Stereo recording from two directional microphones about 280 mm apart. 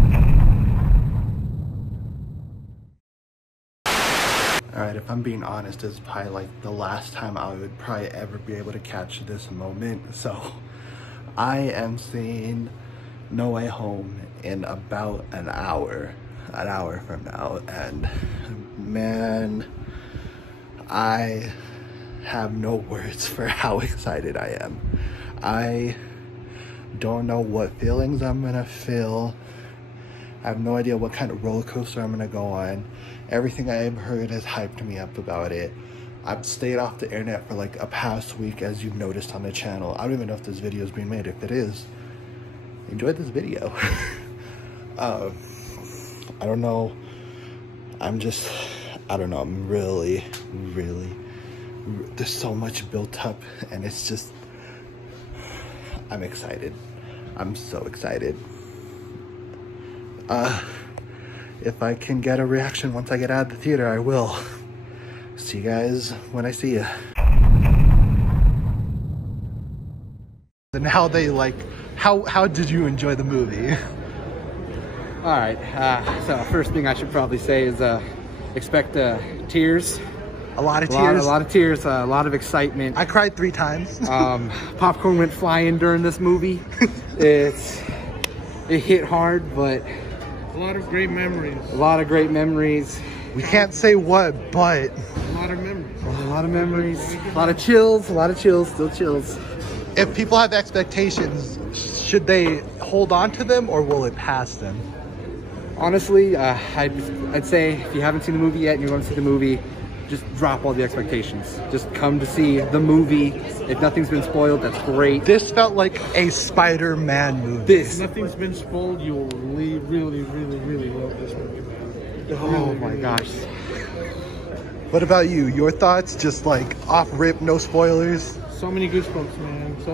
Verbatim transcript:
Alright, if I'm being honest, this is probably like the last time I would probably ever be able to catch this moment. So I am seeing No Way Home in about an hour, an hour from now. And man, I have no words for how excited I am. I don't know what feelings I'm gonna feel. I have no idea what kind of roller coaster I'm gonna go on. Everything I've heard has hyped me up about it. I've stayed off the internet for like a past week, as you've noticed on the channel. I don't even know if this video is being made. If it is, enjoy this video. um, I don't know. I'm just, I don't know. I'm really, really, there's so much built up, and it's just, I'm excited. I'm so excited. Uh, if I can get a reaction once I get out of the theater, I will. See you guys when I see you. And how they like, how, how did you enjoy the movie? All right, uh, so first thing I should probably say is uh, expect uh, tears. A lot of a tears? Lot, a lot of tears, uh, a lot of excitement. I cried three times. um, popcorn went flying during this movie. It's, it hit hard, but a lot of great memories. A lot of great memories. We can't say what, but a lot of memories. A lot of memories. A lot of chills. A lot of chills. Still chills. If people have expectations, should they hold on to them or will it pass them? Honestly, uh, I'd, I'd say if you haven't seen the movie yet and you're going to see the movie, just drop all the expectations. Just come to see the movie. If nothing's been spoiled, that's great. This felt like a Spider-Man movie. This. If nothing's been spoiled, you'll really, really, really, really love this movie. Oh really, my really gosh. What about you? Your thoughts? Just like off rip, no spoilers? So many goosebumps, man. So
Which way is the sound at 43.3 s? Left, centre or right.
Centre.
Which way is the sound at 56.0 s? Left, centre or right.
Centre.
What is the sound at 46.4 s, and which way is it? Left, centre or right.
Speech, centre.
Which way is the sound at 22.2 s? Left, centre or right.
Centre.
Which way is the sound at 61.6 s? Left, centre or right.
Centre.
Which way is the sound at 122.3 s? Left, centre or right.
Centre.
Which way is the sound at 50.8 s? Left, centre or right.
Left.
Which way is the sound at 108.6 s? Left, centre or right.
Centre.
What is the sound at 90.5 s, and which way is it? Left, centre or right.
A man's voice, left.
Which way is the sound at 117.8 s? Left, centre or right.
Left.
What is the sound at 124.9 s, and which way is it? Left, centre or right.
A man's voice, centre.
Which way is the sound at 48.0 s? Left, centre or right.
Centre.